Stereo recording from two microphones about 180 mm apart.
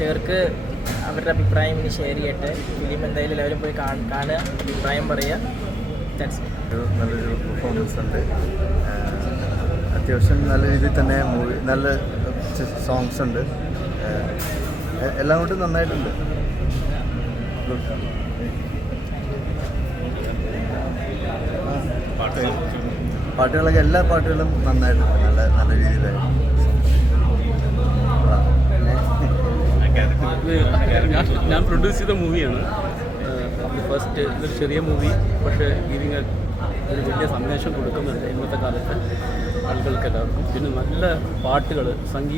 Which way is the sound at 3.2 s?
10° right (ahead or behind).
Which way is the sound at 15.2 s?
15° right (ahead or behind).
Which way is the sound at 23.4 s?
15° right (ahead or behind).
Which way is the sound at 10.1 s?
15° right (ahead or behind).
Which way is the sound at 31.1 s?
Centre (ahead or behind).